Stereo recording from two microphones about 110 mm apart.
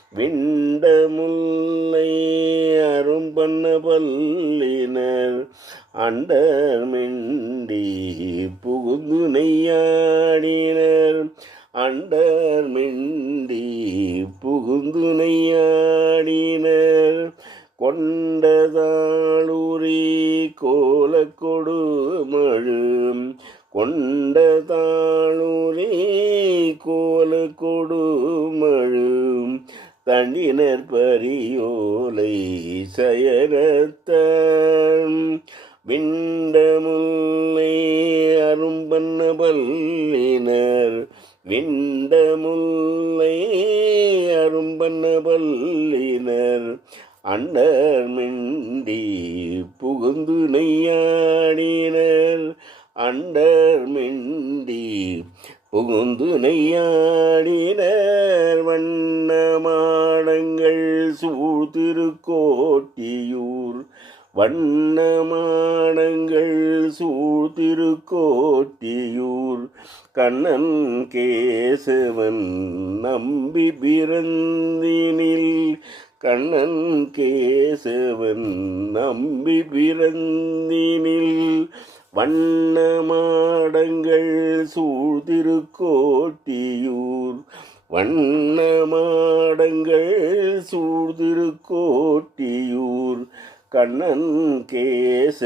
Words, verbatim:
விண்டமுல்லை அரும்பண்ண பல்லினர் under Mindy புகுந்து நெய்யாடினர் under Mindy புகுந்து நெய்யாடினர் கொண்டதாளுரி கோல கொடுமழு கொண்டதாளுரி கோல கொடுமழு தண்டினர் பரியோலை சயனத்தன் விண்டமுல்லை அரும்பண்ண பல்லினர் விண்டமுல்லை அரும்பண்ண பல்லினர் அண்டர் மிண்டி புகுந்து நெய்யாடினர் அண்டர் மிண்டி புகுந்து நெய்யாடினர் வண்ண மாடங்கள் சூழ்திருக்கோட்டியூர் வண்ண மாடங்கள் சூழ்திருக்கோட்டியூர் கண்ணன் கேசவன் நம்பி பிறந்தினில் கண்ணன் கேசவன் நம்பி பிறந்தினில் வண்ண மாடங்கள் சூழ்திருக்கோட்டியூர் வண்ண மாடங்கள் சூழ்திருக்கோட்டியூர் கண்ணன் கேச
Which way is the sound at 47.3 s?
50° right (ahead or behind).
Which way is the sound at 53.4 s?
65° right (ahead or behind).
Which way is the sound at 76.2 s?
50° right (ahead or behind).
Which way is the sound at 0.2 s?
35° right (ahead or behind).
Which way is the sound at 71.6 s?
30° right (ahead or behind).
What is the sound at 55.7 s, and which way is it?
Mantra, 50° right (ahead or behind).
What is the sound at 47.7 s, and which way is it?
Mantra, 45° right (ahead or behind).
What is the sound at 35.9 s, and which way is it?
Mantra, 40° right (ahead or behind).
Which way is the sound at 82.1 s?
30° right (ahead or behind).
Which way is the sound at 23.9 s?
40° right (ahead or behind).